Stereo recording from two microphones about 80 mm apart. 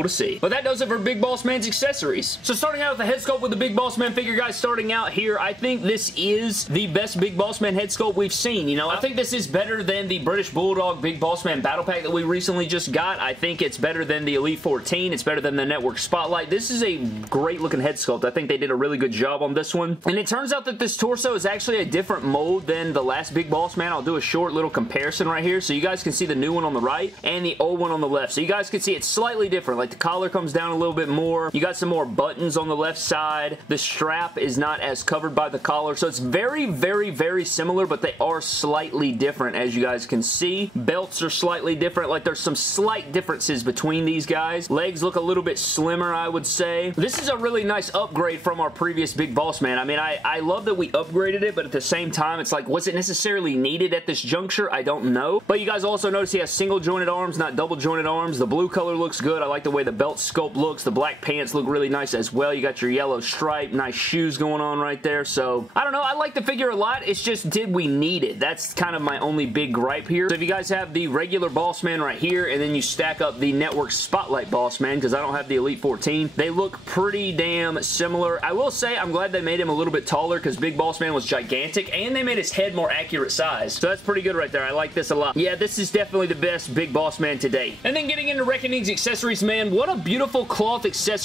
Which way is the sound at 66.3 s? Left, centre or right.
Centre.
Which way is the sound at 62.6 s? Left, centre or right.
Centre.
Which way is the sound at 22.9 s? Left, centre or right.
Centre.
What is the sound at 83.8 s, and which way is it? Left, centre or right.
Speech, centre.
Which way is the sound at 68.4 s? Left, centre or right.
Centre.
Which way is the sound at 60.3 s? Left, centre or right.
Centre.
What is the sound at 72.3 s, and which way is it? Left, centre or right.
Speech, centre.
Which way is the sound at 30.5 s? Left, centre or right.
Right.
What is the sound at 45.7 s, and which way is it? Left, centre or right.
Speech, centre.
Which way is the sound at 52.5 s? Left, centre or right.
Right.